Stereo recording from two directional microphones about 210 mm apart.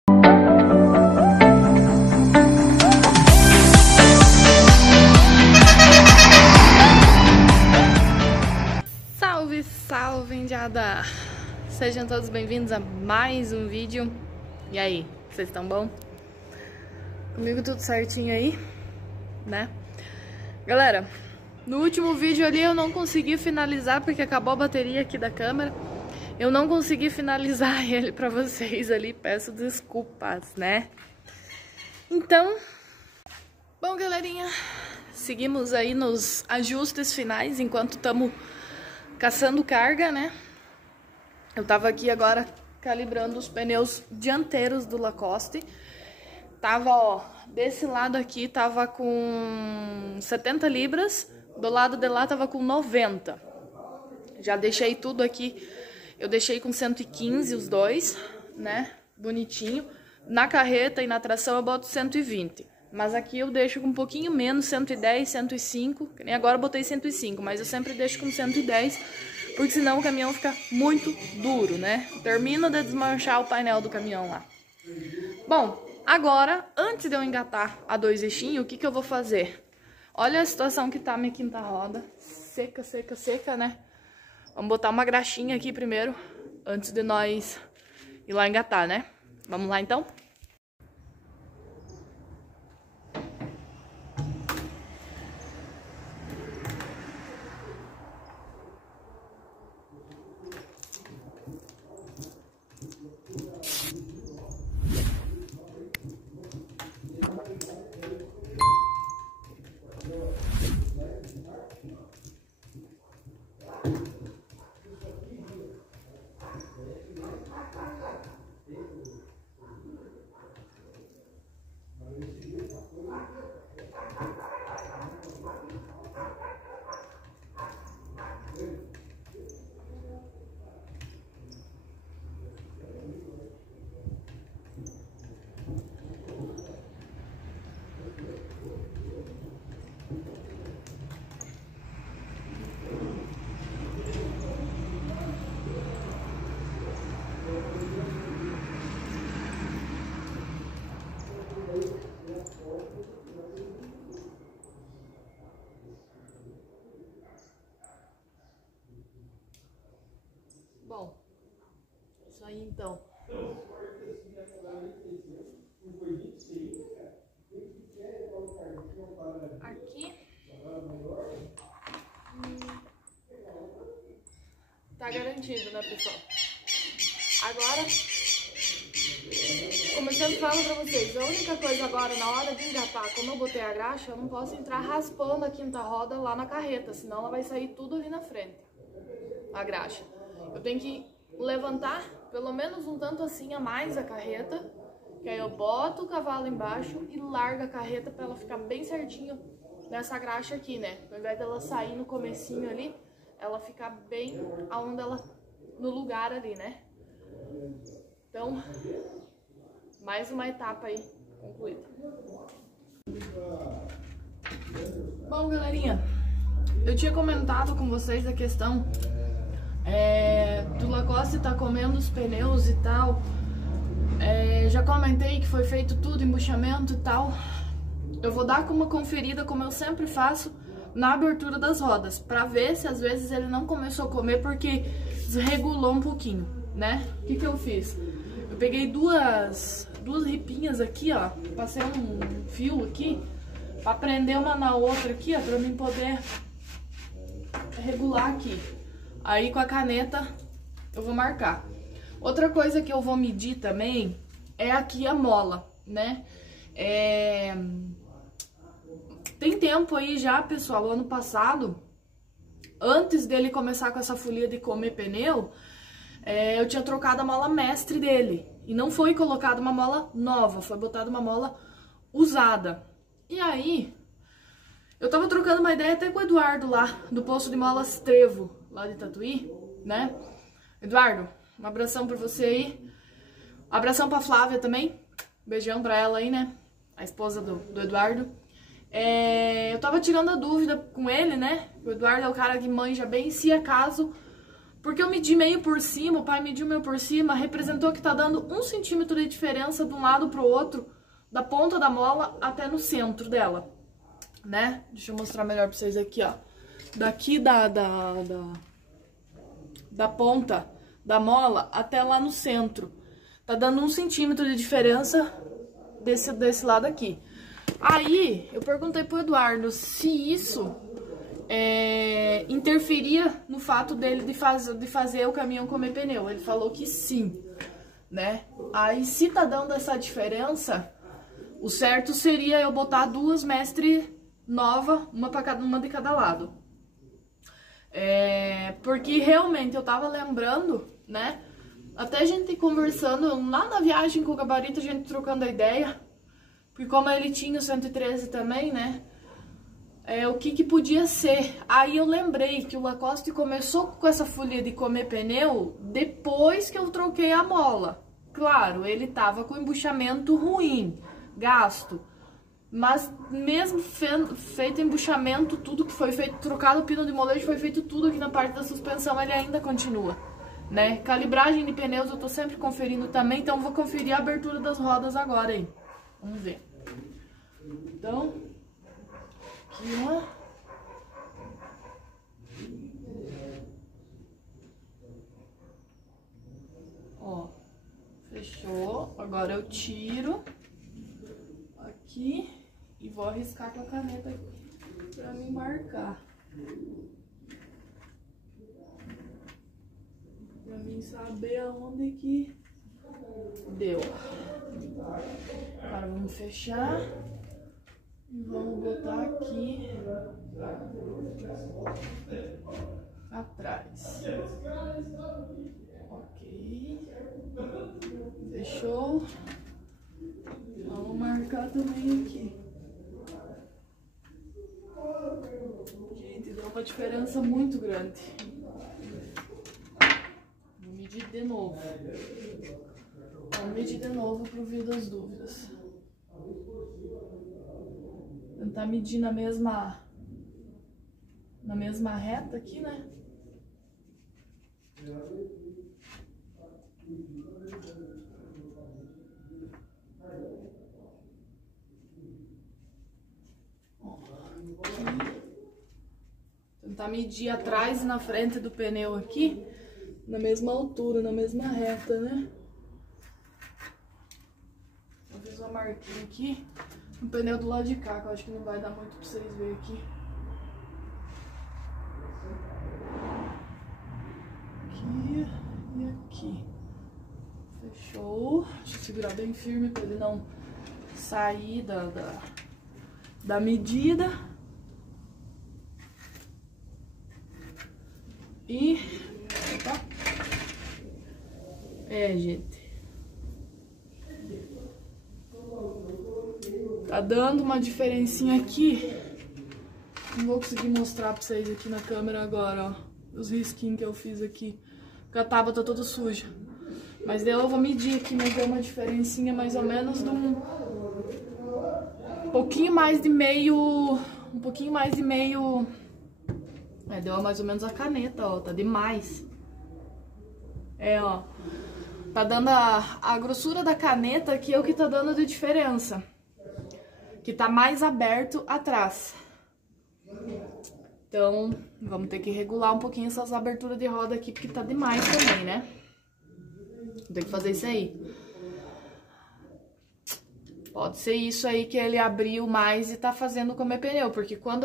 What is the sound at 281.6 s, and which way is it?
A woman's voice, 5° right (ahead or behind).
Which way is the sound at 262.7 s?
5° right (ahead or behind).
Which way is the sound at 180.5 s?
40° left (ahead or behind).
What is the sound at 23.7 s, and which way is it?
Speech, 5° right (ahead or behind).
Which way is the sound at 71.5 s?
Centre (ahead or behind).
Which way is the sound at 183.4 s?
5° right (ahead or behind).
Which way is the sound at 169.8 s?
5° right (ahead or behind).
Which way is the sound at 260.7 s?
5° right (ahead or behind).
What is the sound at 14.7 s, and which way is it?
A woman's voice, centre (ahead or behind).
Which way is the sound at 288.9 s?
5° right (ahead or behind).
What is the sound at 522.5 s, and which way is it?
A woman's voice, 15° right (ahead or behind).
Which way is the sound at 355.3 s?
10° right (ahead or behind).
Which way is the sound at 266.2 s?
5° right (ahead or behind).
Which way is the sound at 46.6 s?
5° left (ahead or behind).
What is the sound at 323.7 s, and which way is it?
A woman's voice, 15° right (ahead or behind).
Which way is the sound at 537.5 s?
Centre (ahead or behind).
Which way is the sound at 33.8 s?
Centre (ahead or behind).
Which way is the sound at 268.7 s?
10° right (ahead or behind).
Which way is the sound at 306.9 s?
45° right (ahead or behind).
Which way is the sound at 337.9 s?
10° right (ahead or behind).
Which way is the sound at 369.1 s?
10° right (ahead or behind).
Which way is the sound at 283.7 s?
10° right (ahead or behind).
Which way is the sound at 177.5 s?
40° left (ahead or behind).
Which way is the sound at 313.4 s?
15° right (ahead or behind).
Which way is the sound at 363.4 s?
10° right (ahead or behind).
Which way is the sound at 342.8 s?
5° right (ahead or behind).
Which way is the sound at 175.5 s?
40° left (ahead or behind).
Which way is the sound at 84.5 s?
10° right (ahead or behind).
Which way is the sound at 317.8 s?
10° right (ahead or behind).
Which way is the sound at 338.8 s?
10° right (ahead or behind).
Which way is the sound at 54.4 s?
5° left (ahead or behind).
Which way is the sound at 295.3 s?
10° right (ahead or behind).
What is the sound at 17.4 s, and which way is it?
A woman's voice, 15° right (ahead or behind).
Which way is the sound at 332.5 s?
15° right (ahead or behind).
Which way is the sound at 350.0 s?
Centre (ahead or behind).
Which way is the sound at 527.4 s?
15° right (ahead or behind).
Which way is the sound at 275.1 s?
5° right (ahead or behind).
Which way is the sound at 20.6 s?
10° right (ahead or behind).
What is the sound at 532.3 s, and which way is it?
A woman's voice, 10° right (ahead or behind).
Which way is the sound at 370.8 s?
10° right (ahead or behind).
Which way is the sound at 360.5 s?
10° right (ahead or behind).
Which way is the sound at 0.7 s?
Centre (ahead or behind).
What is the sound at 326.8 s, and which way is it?
A woman's voice, 10° right (ahead or behind).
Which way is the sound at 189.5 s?
5° right (ahead or behind).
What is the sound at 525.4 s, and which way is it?
Speech, 5° right (ahead or behind).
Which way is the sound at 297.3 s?
10° right (ahead or behind).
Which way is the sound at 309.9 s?
30° right (ahead or behind).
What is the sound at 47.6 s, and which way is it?
A woman's voice, centre (ahead or behind).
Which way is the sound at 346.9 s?
10° right (ahead or behind).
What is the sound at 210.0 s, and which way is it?
A woman's voice, 5° right (ahead or behind).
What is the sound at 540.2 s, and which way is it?
Speech, 10° right (ahead or behind).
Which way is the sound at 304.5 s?
10° right (ahead or behind).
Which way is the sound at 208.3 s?
5° right (ahead or behind).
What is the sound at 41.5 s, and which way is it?
A woman's voice, 5° right (ahead or behind).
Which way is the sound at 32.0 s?
15° right (ahead or behind).